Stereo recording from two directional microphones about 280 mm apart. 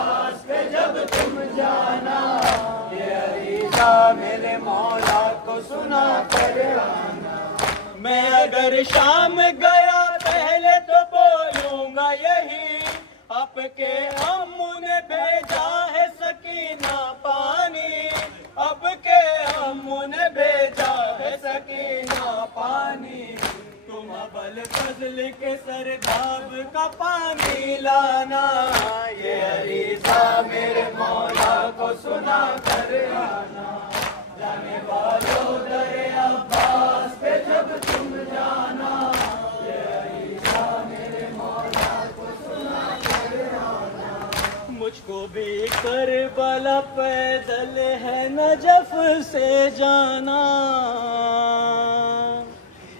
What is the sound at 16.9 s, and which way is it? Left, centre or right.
Mantra, centre.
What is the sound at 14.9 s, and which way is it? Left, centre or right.
Male singing, centre.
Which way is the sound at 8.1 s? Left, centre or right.
Centre.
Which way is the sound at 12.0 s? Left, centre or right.
Centre.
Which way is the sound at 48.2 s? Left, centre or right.
Centre.